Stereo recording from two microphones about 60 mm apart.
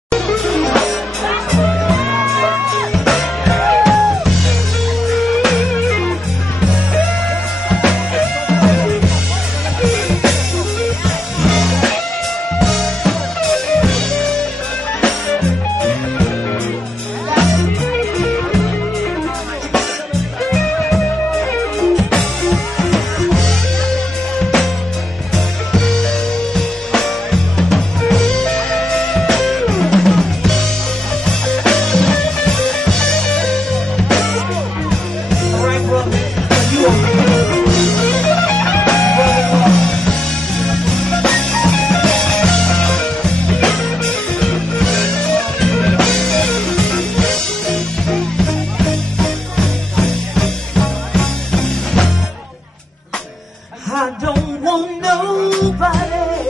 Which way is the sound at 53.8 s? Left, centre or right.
Centre.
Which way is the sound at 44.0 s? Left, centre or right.
Centre.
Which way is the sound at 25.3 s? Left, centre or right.
Centre.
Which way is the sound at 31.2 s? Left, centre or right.
Centre.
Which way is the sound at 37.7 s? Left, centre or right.
Centre.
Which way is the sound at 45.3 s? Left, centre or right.
Centre.